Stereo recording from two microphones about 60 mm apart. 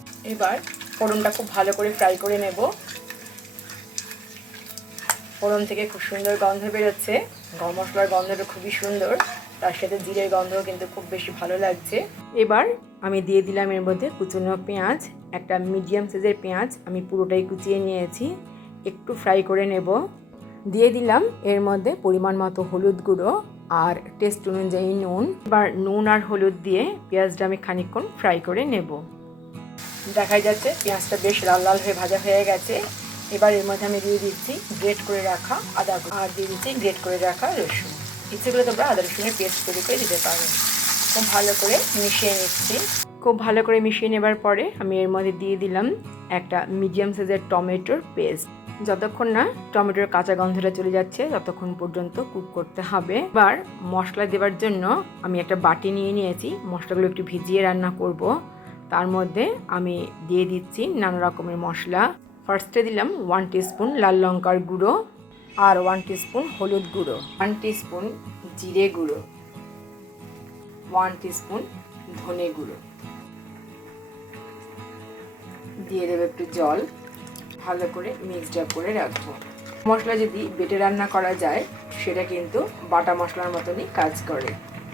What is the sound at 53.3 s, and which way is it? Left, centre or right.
Speech, centre.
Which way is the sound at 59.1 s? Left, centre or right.
Left.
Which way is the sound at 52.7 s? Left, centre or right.
Left.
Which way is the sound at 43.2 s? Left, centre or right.
Left.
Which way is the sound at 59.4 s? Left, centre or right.
Left.